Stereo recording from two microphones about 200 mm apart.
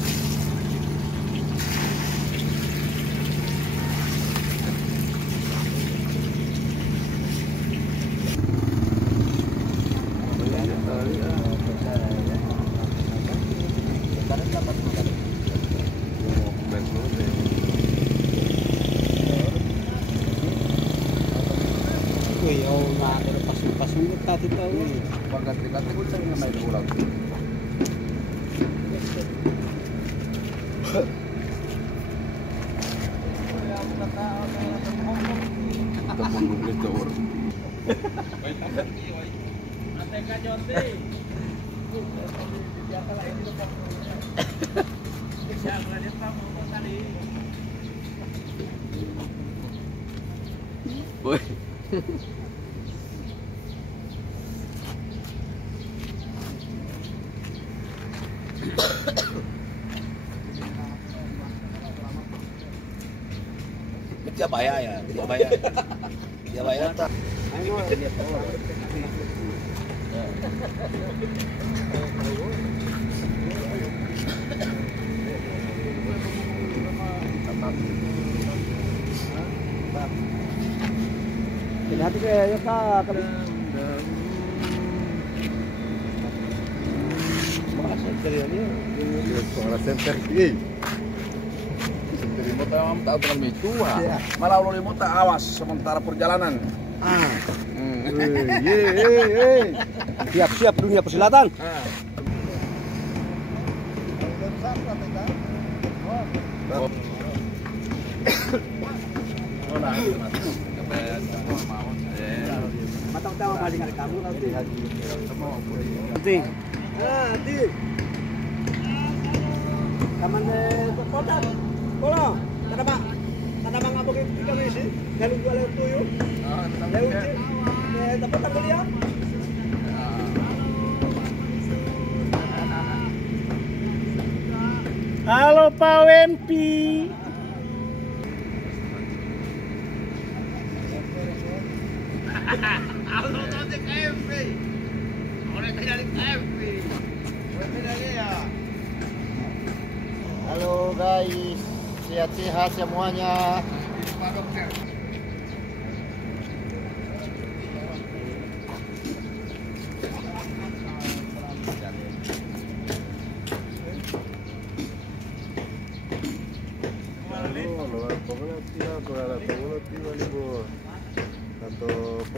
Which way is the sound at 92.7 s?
35° left (ahead or behind).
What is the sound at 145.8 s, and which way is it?
Vehicle, 10° right (ahead or behind).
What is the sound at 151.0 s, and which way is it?
Speech, 5° right (ahead or behind).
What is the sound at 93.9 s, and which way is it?
Speech, 10° left (ahead or behind).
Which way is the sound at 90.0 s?
Centre (ahead or behind).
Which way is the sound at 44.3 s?
Centre (ahead or behind).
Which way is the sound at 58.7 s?
20° left (ahead or behind).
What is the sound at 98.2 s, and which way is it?
Speech, 15° left (ahead or behind).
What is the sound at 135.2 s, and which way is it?
Speech, 5° right (ahead or behind).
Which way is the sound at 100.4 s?
30° right (ahead or behind).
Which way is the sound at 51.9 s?
45° left (ahead or behind).